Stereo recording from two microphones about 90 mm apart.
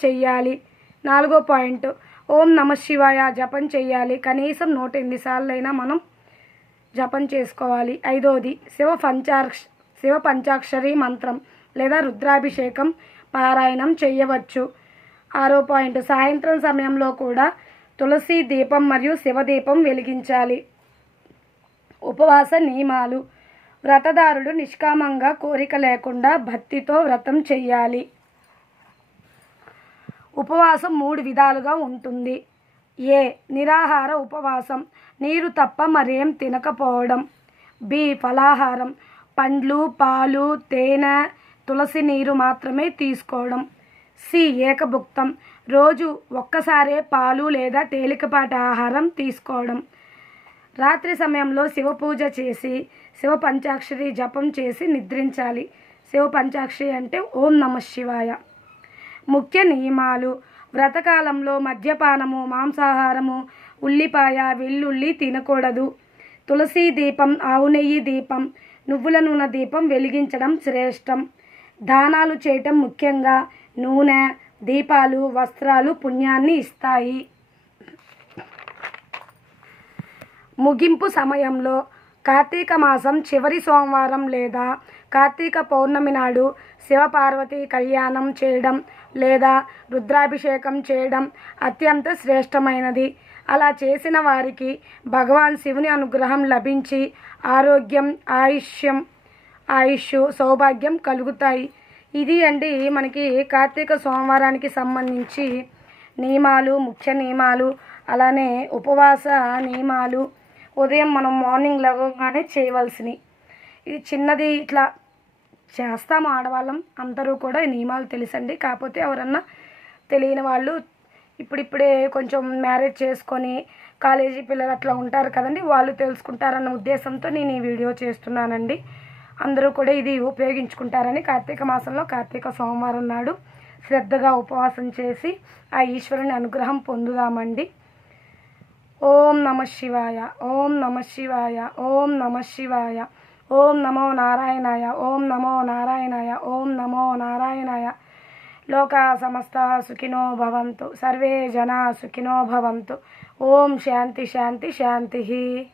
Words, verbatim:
చెయ్యాలి. నాలుగో పాయింట్, ఓం నమ శివాయ జపం చెయ్యాలి. కనీసం నూట ఎనిమిది సార్లు అయినా మనం జపం చేసుకోవాలి. ఐదోది, శివ పంచాక్ష శివ పంచాక్షరి మంత్రం లేదా రుద్రాభిషేకం పారాయణం చేయవచ్చు. ఆరో పాయింట్, సాయంత్రం సమయంలో కూడా తులసి దీపం మరియు శివదీపం వెలిగించాలి. ఉపవాస నియమాలు, వ్రతదారుడు నిష్కామంగా కోరిక లేకుండా భక్తితో వ్రతం చెయ్యాలి. ఉపవాసం మూడు విధాలుగా ఉంటుంది. ఏ, నిరాహార ఉపవాసం, నీరు తప్ప మరేం తినకపోవడం. బి, ఫలాహారం, పండ్లు, పాలు, తేనె, తులసి నీరు మాత్రమే తీసుకోవడం. సి, ఏకభుక్తం, రోజు ఒక్కసారే పాలు లేదా తేలికపాటి ఆహారం తీసుకోవడం. రాత్రి సమయంలో శివపూజ చేసి శివ పంచాక్షరి జపం చేసి నిద్రించాలి. శివ పంచాక్షరి అంటే ఓం నమ శివాయ. ముఖ్య నియమాలు, వ్రతకాలంలో మద్యపానము, మాంసాహారము, ఉల్లిపాయ, వెల్లుల్లి తినకూడదు. తులసి దీపం, ఆవు నెయ్యి దీపం, నువ్వుల నూనె దీపం వెలిగించడం శ్రేష్టం. దానాలు చేయటం, ముఖ్యంగా నూనె, దీపాలు, వస్త్రాలు పుణ్యాన్ని ఇస్తాయి. ముగింపు సమయంలో కార్తీక మాసం చివరి సోమవారం లేదా కార్తీక పౌర్ణమి నాడు శివపార్వతి కళ్యాణం చేయడం లేదా రుద్రాభిషేకం చేయడం అత్యంత శ్రేష్టమైనది. అలా చేసిన వారికి భగవాన్ శివుని అనుగ్రహం లభించి ఆరోగ్యం, ఆయుష్యం ఆయుష్ సౌభాగ్యం కలుగుతాయి. ఇది అండి మనకి కార్తీక సోమవారానికి సంబంధించి నియమాలు, ముఖ్య నియమాలు, అలానే ఉపవాస నియమాలు, ఉదయం మనం మార్నింగ్ లేవగానే చేయవలసినవి. ఇది చిన్నది ఇట్లా చేస్తాము ఆడవాళ్ళం, అందరూ కూడా నియమాలు తెలుసండి. కాకపోతే ఎవరన్నా తెలియని వాళ్ళు ఇప్పుడిప్పుడే కొంచెం మ్యారేజ్ చేసుకొని కాలేజీ పిల్లలు అట్లా ఉంటారు కదండి, వాళ్ళు తెలుసుకుంటారన్న ఉద్దేశంతో నేను ఈ వీడియో చేస్తున్నానండి. అందరూ కూడా ఇది ఉపయోగించుకుంటారని కార్తీక మాసంలో కార్తీక సోమవారం నాడు శ్రద్ధగా ఉపవాసం చేసి ఆ ఈశ్వరుని అనుగ్రహం పొందుదామండి. ఓం నమ శివాయ, ఓం నమ శివాయ, ఓం నమ శివాయ, ఓం నమో నారాయణాయ, ఓం నమో నారాయణాయ, ఓం నమో నారాయణాయ. లోకా సమస్త సుఖినో భవంతు, సర్వే జనా సుఖినో భవంతు. ఓం శాంతి శాంతి శాంతి.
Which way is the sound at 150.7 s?
15° left (ahead or behind).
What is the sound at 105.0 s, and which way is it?
A woman's voice, 15° right (ahead or behind).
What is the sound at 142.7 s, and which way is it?
Speech, centre (ahead or behind).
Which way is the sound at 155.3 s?
5° right (ahead or behind).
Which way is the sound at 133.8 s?
5° left (ahead or behind).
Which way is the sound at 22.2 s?
15° right (ahead or behind).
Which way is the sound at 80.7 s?
5° right (ahead or behind).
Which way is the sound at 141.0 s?
15° right (ahead or behind).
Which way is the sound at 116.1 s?
10° left (ahead or behind).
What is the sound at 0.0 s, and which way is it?
A woman's voice, 15° right (ahead or behind).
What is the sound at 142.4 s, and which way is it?
Speech, 15° right (ahead or behind).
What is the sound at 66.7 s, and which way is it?
Speech, 5° right (ahead or behind).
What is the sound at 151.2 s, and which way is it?
Speech, 10° right (ahead or behind).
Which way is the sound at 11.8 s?
15° right (ahead or behind).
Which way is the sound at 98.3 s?
15° right (ahead or behind).